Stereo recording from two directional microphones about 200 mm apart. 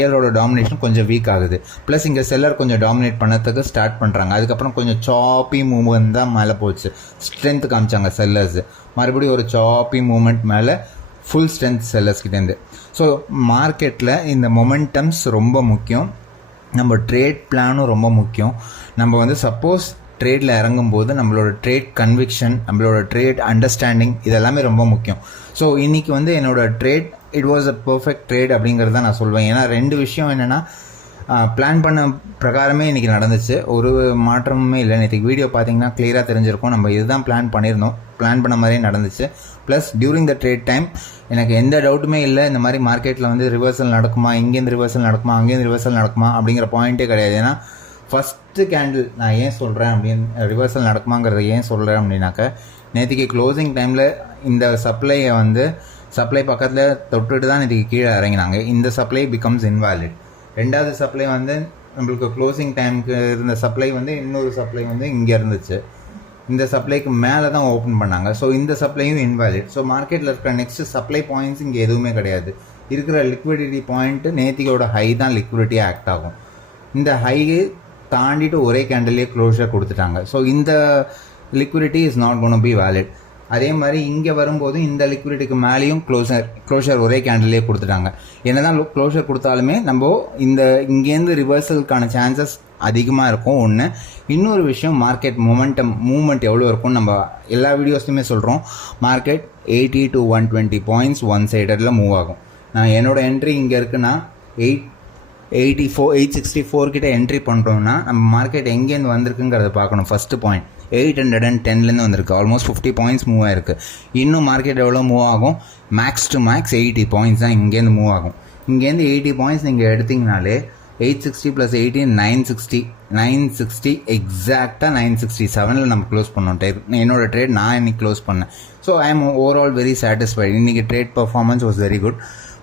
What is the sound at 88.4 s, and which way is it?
Speech, 45° left (ahead or behind).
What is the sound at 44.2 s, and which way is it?
Speech, 45° left (ahead or behind).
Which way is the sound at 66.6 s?
45° left (ahead or behind).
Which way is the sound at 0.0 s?
45° left (ahead or behind).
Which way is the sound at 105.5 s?
50° left (ahead or behind).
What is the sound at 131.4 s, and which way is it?
Speech, 35° left (ahead or behind).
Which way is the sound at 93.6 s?
45° left (ahead or behind).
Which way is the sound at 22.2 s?
45° left (ahead or behind).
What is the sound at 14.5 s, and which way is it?
Speech, 35° left (ahead or behind).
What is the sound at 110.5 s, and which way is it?
Speech, 45° left (ahead or behind).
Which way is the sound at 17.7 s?
40° left (ahead or behind).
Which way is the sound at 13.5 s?
55° left (ahead or behind).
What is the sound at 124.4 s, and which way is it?
Speech, 55° left (ahead or behind).